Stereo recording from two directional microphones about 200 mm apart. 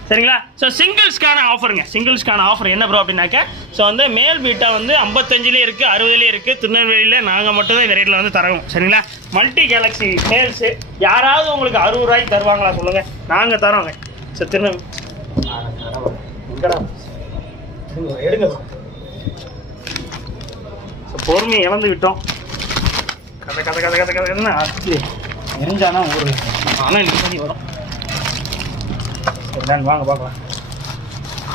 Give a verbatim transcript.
சரிங்களா? So சிங்கிள்ஸ்க்கான ஆஃபருங்க. சிங்கிள்ஸ்க்கான offer என்ன bro அப்படின்னாக்கா, ஸோ வந்து மேல் பீட்டா வந்து ஐம்பத்தஞ்சுலேயே இருக்குது, அறுபதுலேயே இருக்குது. திருநெல்வேலியில் நாங்கள் மட்டும் தான் இந்த ரேட்டில் வந்து தரோம். சரிங்களா? மல்டி கேலக்ஸி மேல்ஸு யாராவது உங்களுக்கு அறுபது ரூபாய்க்கு தருவாங்களா சொல்லுங்கள்? நாங்கள் தரோங்க. ஸோ திருநெல் எடுங்க. ஸோ பொறுமையை இழந்து விட்டோம். கதை கதை கதை கதை கதைன்னு அச்சு எரிஞ்சானா ஒரு ஆனால் நிம்மதி வரும். என்னன்னு வாங்க பார்க்கலாம்.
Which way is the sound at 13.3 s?
10° left (ahead or behind).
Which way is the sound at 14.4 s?
Centre (ahead or behind).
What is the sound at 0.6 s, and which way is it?
Speech, 45° right (ahead or behind).